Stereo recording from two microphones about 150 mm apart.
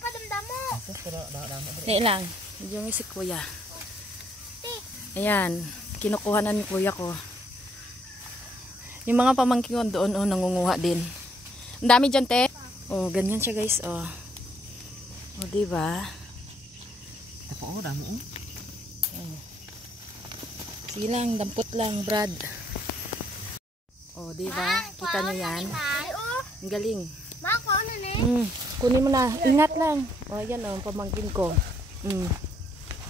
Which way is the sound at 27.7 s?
45° left (ahead or behind).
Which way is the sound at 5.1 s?
10° left (ahead or behind).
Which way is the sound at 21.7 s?
35° right (ahead or behind).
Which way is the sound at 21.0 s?
45° right (ahead or behind).